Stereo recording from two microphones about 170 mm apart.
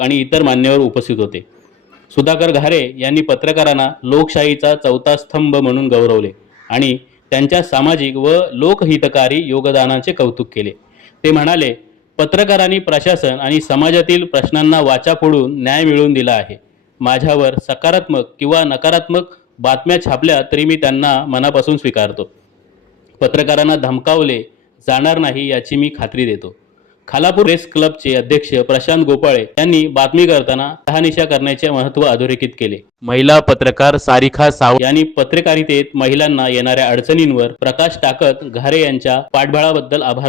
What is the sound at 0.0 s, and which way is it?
A man's voice, 45° left (ahead or behind).